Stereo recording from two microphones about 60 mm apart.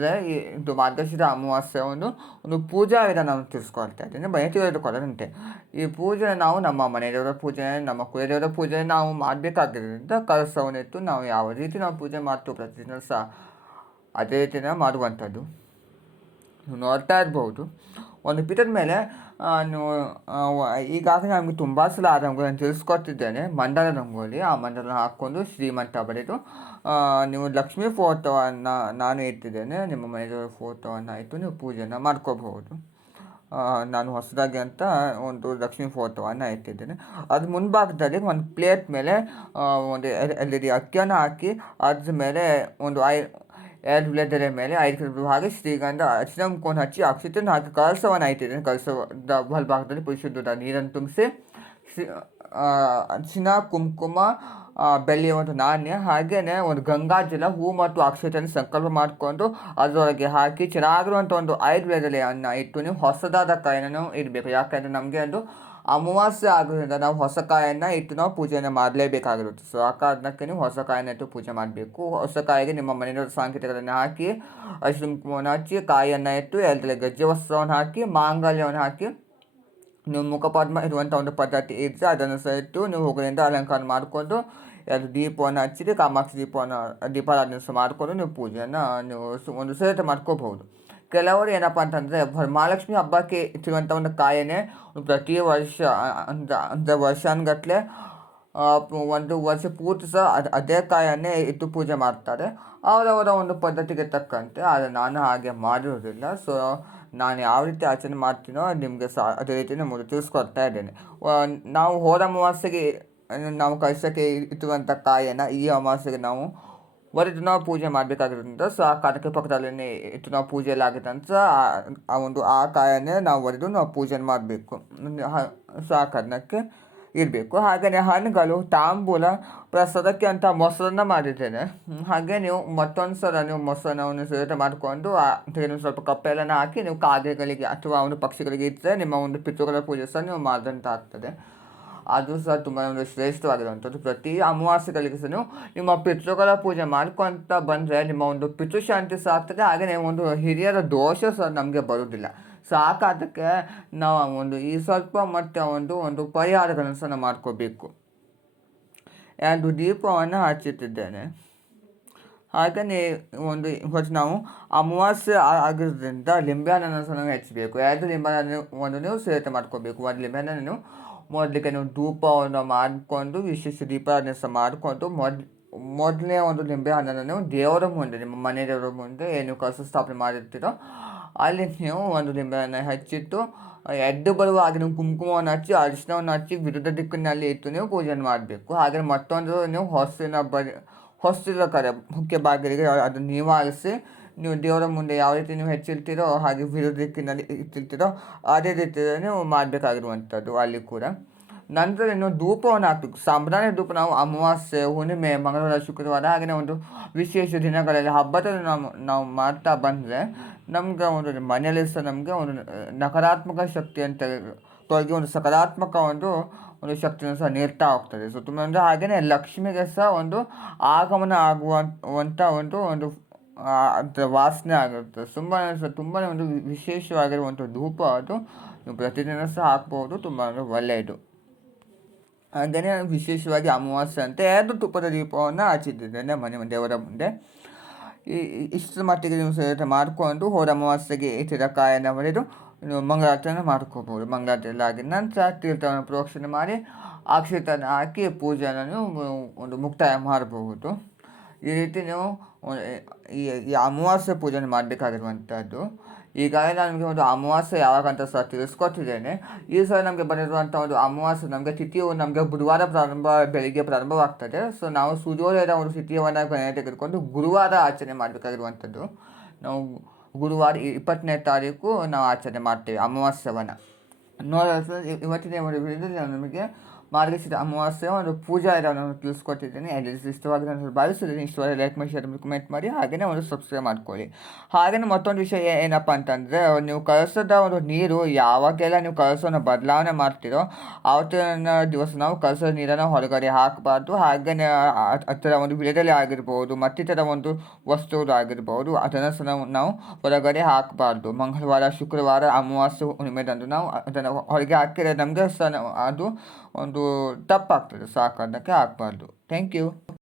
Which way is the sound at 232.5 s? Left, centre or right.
Right.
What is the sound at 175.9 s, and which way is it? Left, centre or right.
A man's voice, right.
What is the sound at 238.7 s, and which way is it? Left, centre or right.
Speech, right.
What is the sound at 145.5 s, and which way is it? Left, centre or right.
Speech, right.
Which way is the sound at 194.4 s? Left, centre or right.
Right.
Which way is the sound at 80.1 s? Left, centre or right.
Right.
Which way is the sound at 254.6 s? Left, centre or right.
Right.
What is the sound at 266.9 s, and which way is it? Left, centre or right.
A man's voice, right.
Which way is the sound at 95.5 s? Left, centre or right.
Right.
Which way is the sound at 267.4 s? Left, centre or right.
Right.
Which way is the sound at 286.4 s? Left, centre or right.
Right.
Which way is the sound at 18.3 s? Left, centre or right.
Right.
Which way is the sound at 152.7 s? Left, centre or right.
Right.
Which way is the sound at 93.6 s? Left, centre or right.
Right.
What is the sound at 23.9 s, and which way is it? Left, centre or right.
Speech, right.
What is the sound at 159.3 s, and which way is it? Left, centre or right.
Speech, right.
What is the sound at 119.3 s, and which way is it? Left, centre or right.
Speech, right.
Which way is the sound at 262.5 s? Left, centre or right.
Right.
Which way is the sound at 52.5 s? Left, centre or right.
Right.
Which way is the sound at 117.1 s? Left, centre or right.
Right.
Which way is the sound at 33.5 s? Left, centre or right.
Right.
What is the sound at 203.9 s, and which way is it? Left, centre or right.
Speech, right.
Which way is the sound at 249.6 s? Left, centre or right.
Right.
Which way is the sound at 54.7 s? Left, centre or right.
Right.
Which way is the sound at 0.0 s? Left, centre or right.
Right.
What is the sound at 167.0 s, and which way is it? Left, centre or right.
Speech, right.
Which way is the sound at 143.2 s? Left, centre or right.
Right.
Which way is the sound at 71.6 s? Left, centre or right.
Right.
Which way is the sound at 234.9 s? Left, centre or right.
Right.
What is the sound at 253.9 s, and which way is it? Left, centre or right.
Speech, right.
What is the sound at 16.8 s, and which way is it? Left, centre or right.
Speech, right.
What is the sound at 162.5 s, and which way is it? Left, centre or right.
Speech, right.